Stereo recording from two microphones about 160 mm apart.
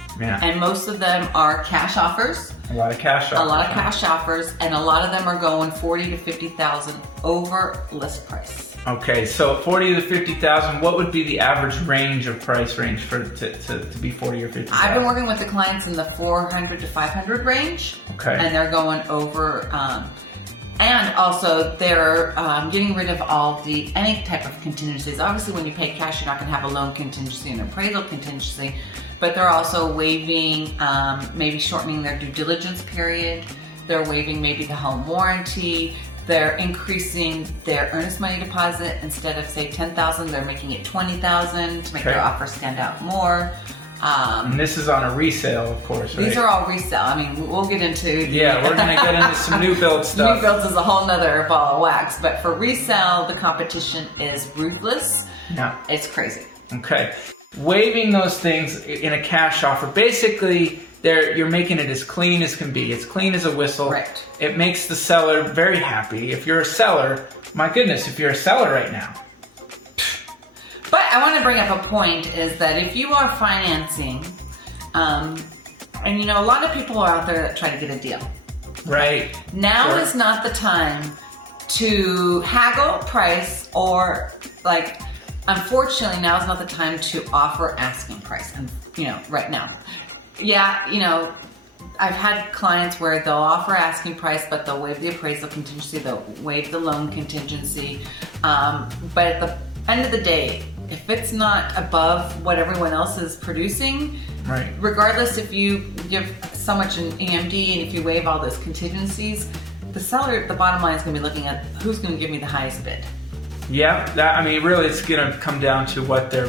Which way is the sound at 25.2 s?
25° right (ahead or behind).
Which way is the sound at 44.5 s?
10° left (ahead or behind).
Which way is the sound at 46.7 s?
25° right (ahead or behind).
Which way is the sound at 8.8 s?
15° left (ahead or behind).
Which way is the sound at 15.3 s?
25° right (ahead or behind).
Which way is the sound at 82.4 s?
25° right (ahead or behind).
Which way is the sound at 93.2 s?
25° right (ahead or behind).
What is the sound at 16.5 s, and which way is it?
Speech, 15° right (ahead or behind).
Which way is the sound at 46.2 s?
25° right (ahead or behind).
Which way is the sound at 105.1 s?
25° right (ahead or behind).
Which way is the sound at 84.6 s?
25° right (ahead or behind).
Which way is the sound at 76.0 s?
25° right (ahead or behind).